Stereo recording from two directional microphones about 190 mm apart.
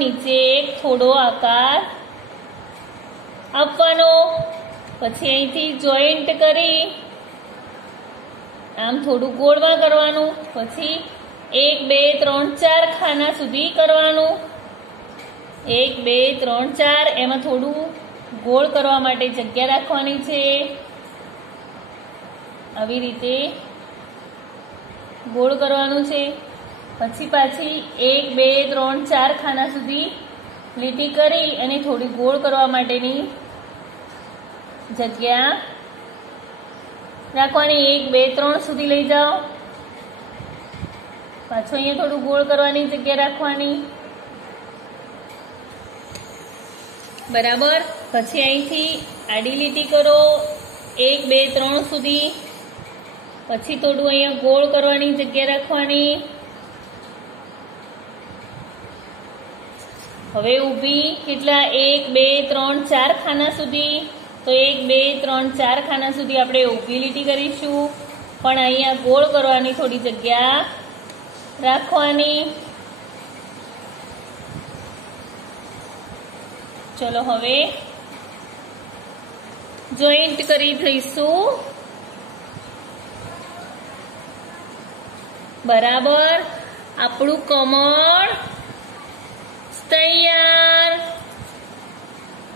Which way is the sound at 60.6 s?
25° right (ahead or behind).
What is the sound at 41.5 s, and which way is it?
A woman's voice, 20° right (ahead or behind).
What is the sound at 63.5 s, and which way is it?
A woman's voice, centre (ahead or behind).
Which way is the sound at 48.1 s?
40° right (ahead or behind).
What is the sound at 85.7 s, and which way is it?
A woman's voice, 40° right (ahead or behind).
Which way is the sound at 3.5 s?
40° right (ahead or behind).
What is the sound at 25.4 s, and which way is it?
A woman's voice, 25° right (ahead or behind).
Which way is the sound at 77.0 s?
35° right (ahead or behind).